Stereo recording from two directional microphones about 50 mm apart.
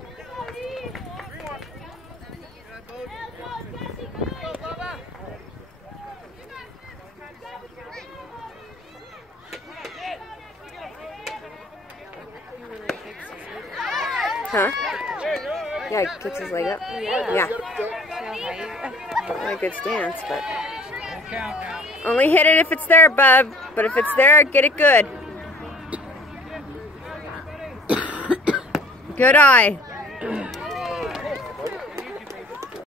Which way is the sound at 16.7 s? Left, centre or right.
Centre.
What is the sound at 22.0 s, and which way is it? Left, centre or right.
Speech, left.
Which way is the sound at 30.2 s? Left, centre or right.
Right.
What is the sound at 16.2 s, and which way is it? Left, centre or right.
Speech, centre.